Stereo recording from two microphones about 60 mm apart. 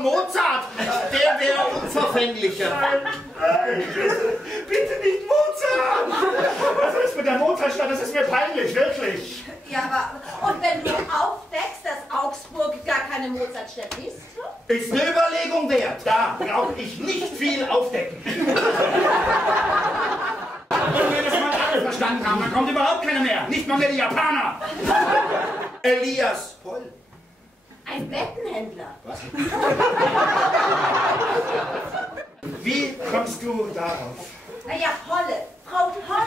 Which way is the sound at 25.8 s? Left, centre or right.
Centre.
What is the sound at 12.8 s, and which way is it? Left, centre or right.
A woman's voice, centre.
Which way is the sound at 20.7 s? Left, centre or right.
Right.